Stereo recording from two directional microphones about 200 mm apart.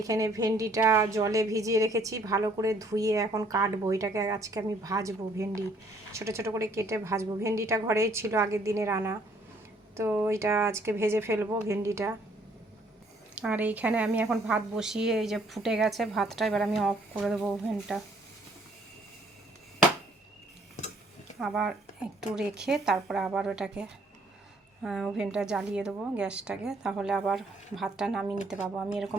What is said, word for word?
এখানে ভেন্ডিটা জলে ভিজিয়ে রেখেছি, ভালো করে ধুয়ে এখন কাটবো। এটাকে আজকে আমি ভাজবো, ভেন্ডি ছোট ছোট করে কেটে ভাজবো। ভেন্ডিটা ঘরেই ছিল আগের দিনের আনা, তো এটা আজকে ভেজে ফেলবো ভেন্ডিটা। আর এইখানে আমি এখন ভাত বসিয়ে, এই যে ফুটে গেছে ভাতটা, এবার আমি অফ করে দেবো ওভেনটা। আবার একটু রেখে তারপরে আবার ওটাকে ওভেনটা জ্বালিয়ে দেবো গ্যাসটাকে, তাহলে আবার ভাতটা নামিয়ে নিতে পারবো। আমি এরকম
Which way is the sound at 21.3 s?
5° right (ahead or behind).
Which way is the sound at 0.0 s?
15° right (ahead or behind).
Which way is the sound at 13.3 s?
5° right (ahead or behind).